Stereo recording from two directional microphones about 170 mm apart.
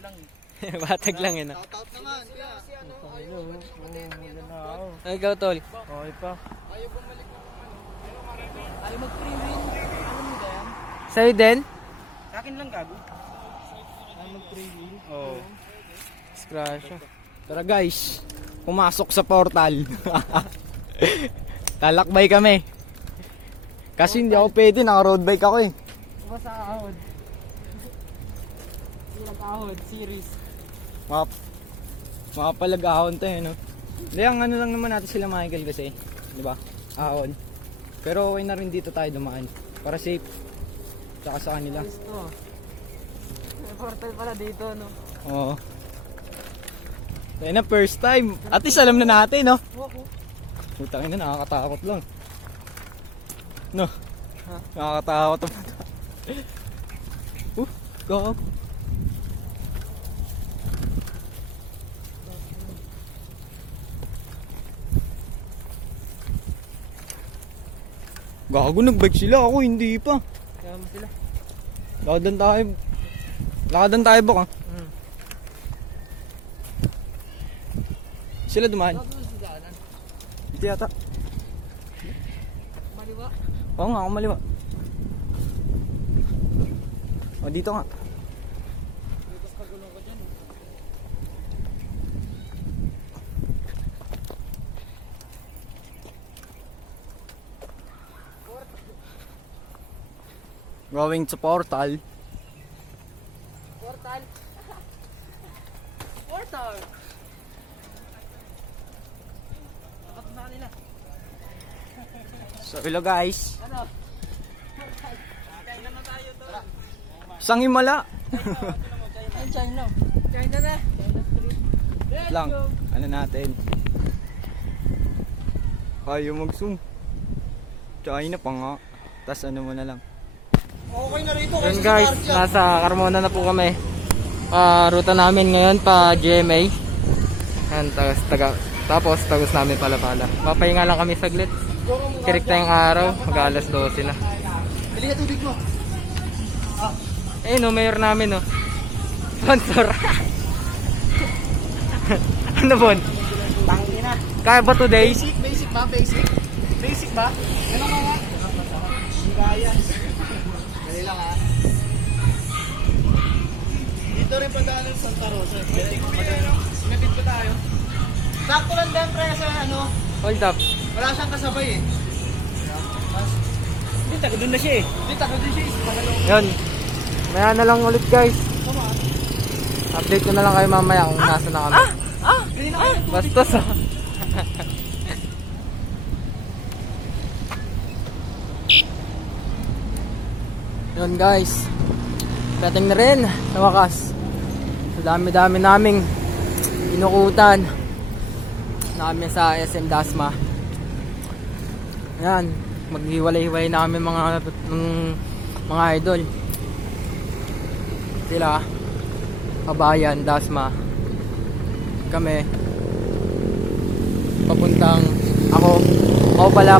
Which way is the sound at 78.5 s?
55° right (ahead or behind).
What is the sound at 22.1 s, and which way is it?
Speech, 60° left (ahead or behind).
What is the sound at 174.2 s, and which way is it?
Speech, 70° right (ahead or behind).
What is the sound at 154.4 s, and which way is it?
Speech, 10° right (ahead or behind).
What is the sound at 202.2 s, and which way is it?
Speech, 15° left (ahead or behind).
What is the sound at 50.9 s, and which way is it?
Speech, 40° left (ahead or behind).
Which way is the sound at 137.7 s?
15° right (ahead or behind).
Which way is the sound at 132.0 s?
70° right (ahead or behind).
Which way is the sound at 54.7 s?
Centre (ahead or behind).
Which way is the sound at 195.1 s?
5° right (ahead or behind).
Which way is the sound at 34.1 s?
45° left (ahead or behind).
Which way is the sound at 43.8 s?
15° right (ahead or behind).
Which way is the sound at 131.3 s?
70° right (ahead or behind).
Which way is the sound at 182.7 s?
40° left (ahead or behind).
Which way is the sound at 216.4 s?
Centre (ahead or behind).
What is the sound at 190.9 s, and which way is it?
Speech, 20° left (ahead or behind).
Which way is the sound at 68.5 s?
60° right (ahead or behind).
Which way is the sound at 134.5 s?
25° right (ahead or behind).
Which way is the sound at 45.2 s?
40° left (ahead or behind).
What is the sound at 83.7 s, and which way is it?
Speech, 10° left (ahead or behind).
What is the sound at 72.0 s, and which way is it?
Speech, 50° right (ahead or behind).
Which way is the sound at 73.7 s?
65° right (ahead or behind).